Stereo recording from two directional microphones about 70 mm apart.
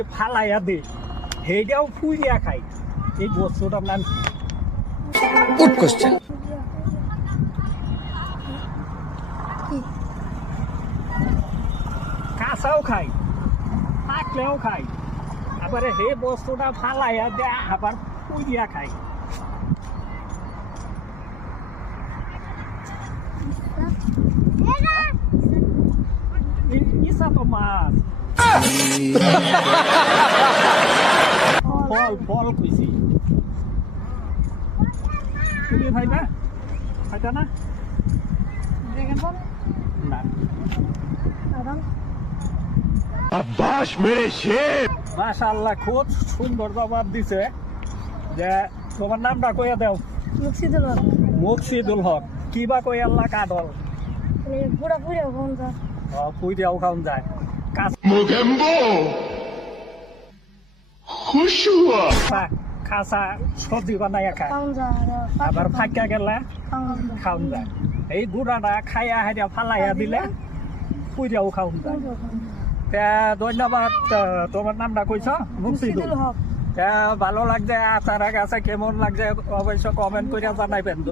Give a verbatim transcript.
ফালাইয়া দে হেইটাও ফুইয়া খাই এই বস্তুটার নাম গুড কোশ্চেন কাঁচাও খাই পাকলেও খাই আবার হে বস্তুটা ফালাইয়া দে আবার ফুইয়া খাই ইসা তো মাছ ফল ফল কইছি তুমি খাইবা খাইতা না ড্রাগন ফল না আরাম আব্বাস মেরে শের মাশাআল্লাহ খুব সুন্দর জবাব দিছে যে তোমার নামটা কইয়া দাও মুকসিদুল হক মুকসিদুল হক কিবা কই আল্লাহ কাদল মানে পুরা পুরা কোন যা ও পুইরাও খাওন যায় মোগেম্বো খুশ হুয়া খাসা সবজি বানায়া খায় আবার ফাঁকা গেলে খাওন যায় এই গুড়াটা খাইয়া হাইয়া ফালাইয়া দিলে পুইরাও খাওন যায় তা ধন্যবাদ তোমার নামটা কইছ মুকসিদুল হক তা ভালো লাগছে আপনার কাছে কেমন লাগছে অবশ্য কমেন্ট করে জানাইবেন।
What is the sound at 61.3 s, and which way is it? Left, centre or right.
A man's voice, centre.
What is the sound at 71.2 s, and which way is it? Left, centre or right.
Speech, left.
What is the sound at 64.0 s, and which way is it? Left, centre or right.
Speech, left.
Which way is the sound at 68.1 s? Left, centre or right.
Left.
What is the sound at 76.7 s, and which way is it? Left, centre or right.
Speech, left.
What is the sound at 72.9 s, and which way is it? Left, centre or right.
Speech, left.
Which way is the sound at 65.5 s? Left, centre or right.
Left.